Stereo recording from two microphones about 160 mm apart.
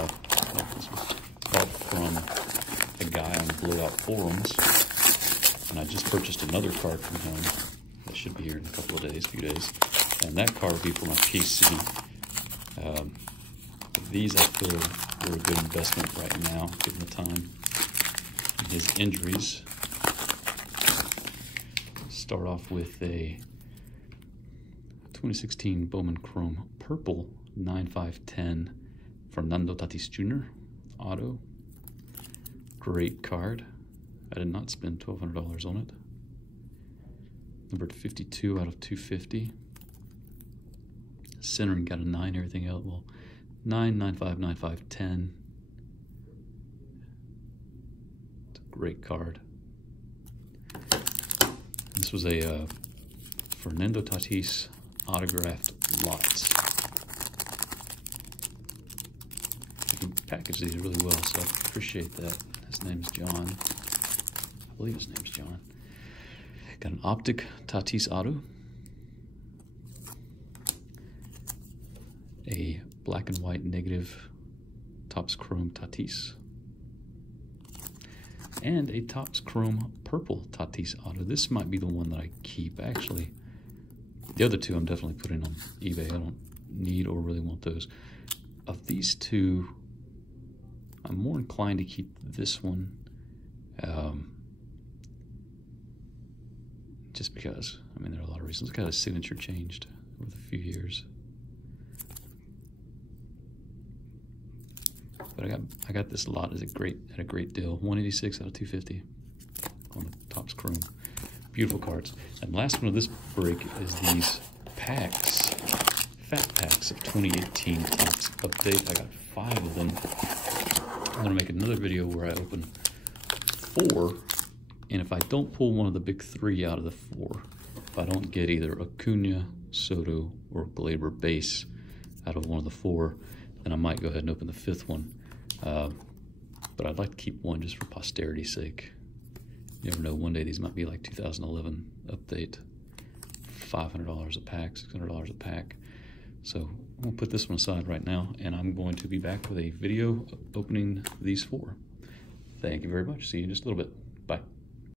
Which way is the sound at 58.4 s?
5° left (ahead or behind).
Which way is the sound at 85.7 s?
5° left (ahead or behind).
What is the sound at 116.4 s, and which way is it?
Speech, 20° left (ahead or behind).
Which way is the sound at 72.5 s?
Centre (ahead or behind).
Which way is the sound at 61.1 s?
Centre (ahead or behind).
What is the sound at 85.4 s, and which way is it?
Speech, 25° left (ahead or behind).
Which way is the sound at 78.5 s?
10° left (ahead or behind).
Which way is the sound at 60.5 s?
15° left (ahead or behind).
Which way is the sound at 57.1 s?
15° left (ahead or behind).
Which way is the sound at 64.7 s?
10° left (ahead or behind).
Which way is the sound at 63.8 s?
5° left (ahead or behind).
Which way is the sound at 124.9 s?
5° left (ahead or behind).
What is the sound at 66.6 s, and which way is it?
Speech, centre (ahead or behind).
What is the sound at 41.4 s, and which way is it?
Speech, 5° left (ahead or behind).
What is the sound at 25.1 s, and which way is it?
Speech, 5° left (ahead or behind).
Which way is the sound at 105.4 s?
Centre (ahead or behind).